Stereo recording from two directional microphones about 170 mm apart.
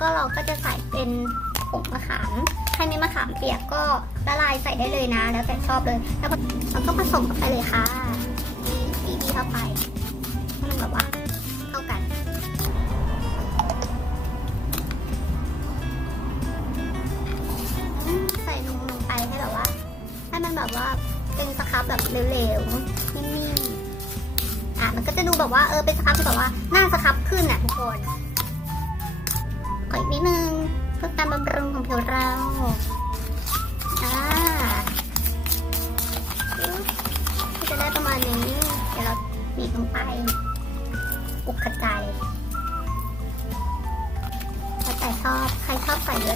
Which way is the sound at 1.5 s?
10° left (ahead or behind).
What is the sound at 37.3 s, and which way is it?
Music, centre (ahead or behind).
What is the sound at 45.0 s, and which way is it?
Speech, 15° left (ahead or behind).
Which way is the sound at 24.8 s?
15° left (ahead or behind).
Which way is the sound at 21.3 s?
15° left (ahead or behind).